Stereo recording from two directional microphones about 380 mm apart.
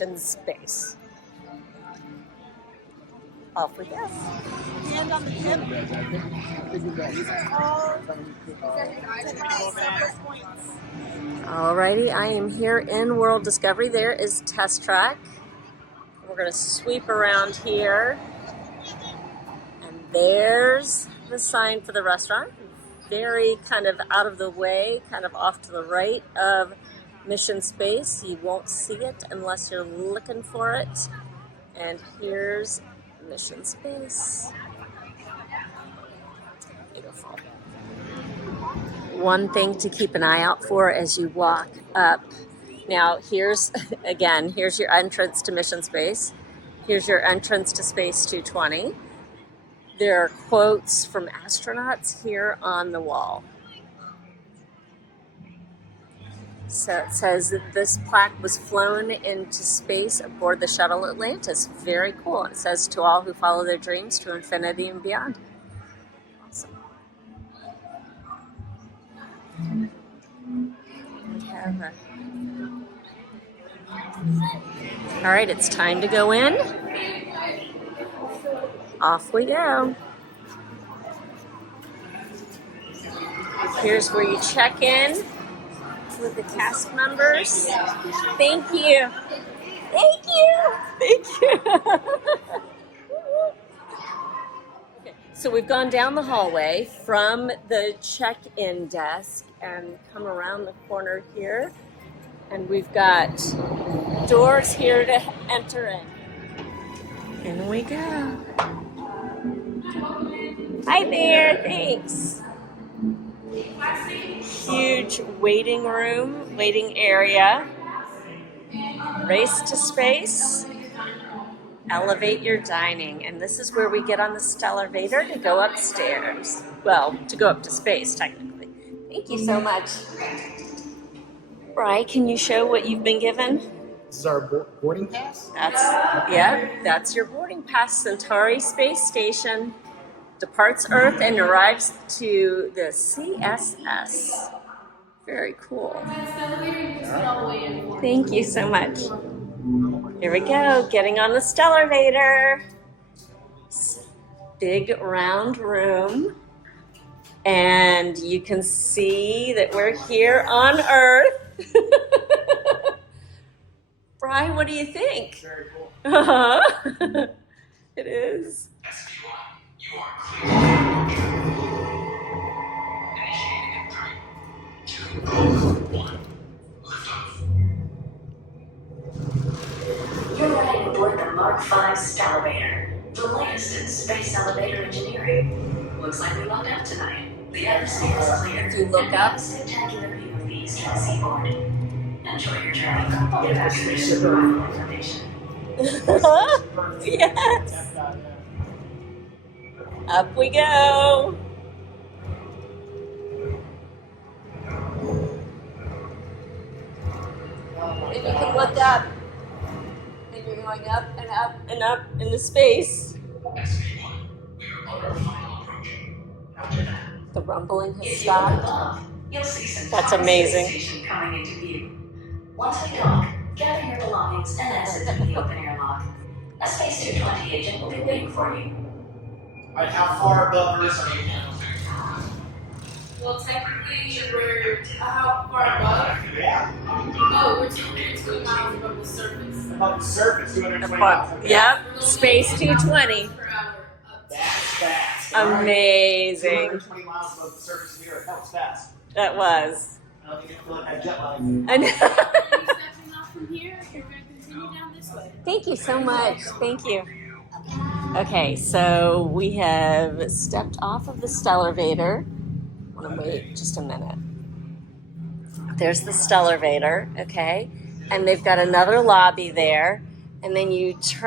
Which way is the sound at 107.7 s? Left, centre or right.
Centre.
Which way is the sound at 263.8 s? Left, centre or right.
Centre.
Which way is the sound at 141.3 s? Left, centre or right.
Centre.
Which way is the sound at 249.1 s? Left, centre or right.
Centre.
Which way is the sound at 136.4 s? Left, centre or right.
Centre.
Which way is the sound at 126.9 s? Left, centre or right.
Centre.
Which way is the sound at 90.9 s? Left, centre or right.
Left.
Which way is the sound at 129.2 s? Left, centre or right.
Centre.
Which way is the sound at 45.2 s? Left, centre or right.
Centre.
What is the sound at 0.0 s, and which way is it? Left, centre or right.
A woman's voice, centre.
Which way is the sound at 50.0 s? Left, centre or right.
Centre.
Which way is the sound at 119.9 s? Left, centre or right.
Centre.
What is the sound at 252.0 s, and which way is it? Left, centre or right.
Chuckle, centre.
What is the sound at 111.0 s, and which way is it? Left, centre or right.
A woman's voice, left.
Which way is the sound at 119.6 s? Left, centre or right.
Left.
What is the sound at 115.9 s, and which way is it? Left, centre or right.
A woman's voice, centre.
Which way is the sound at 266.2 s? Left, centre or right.
Centre.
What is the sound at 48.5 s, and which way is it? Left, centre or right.
Speech, centre.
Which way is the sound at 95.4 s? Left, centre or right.
Centre.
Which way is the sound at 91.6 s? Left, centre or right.
Centre.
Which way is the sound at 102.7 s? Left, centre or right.
Centre.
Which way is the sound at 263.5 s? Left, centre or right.
Left.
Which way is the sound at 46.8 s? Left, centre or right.
Centre.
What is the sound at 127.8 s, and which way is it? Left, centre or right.
Speech, left.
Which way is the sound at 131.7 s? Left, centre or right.
Centre.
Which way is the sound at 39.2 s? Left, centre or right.
Centre.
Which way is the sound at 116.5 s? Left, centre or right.
Left.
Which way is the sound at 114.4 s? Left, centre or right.
Left.